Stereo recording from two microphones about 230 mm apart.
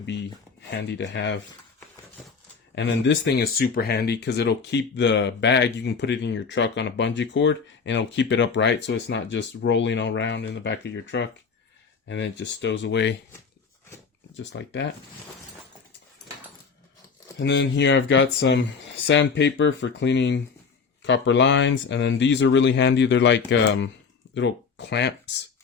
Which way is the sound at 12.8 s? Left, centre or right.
Left.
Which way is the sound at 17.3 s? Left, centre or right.
Left.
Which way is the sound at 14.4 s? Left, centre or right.
Left.